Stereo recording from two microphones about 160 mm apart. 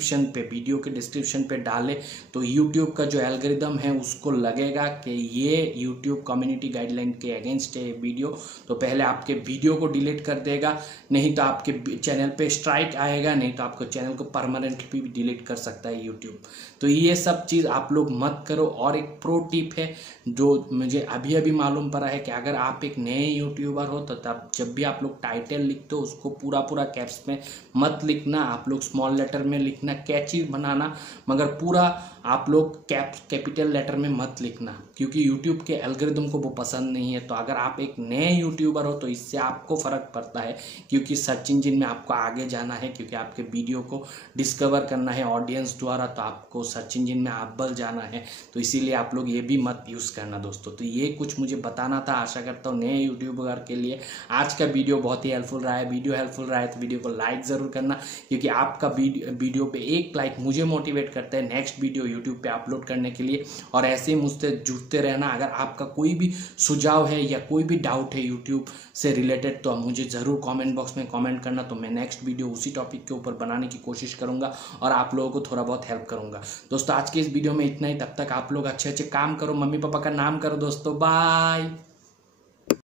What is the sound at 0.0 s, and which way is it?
Speech, 25° right (ahead or behind).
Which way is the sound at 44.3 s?
25° right (ahead or behind).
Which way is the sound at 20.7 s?
20° right (ahead or behind).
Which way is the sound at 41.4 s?
20° right (ahead or behind).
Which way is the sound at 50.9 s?
20° right (ahead or behind).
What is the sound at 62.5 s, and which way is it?
Speech, 25° right (ahead or behind).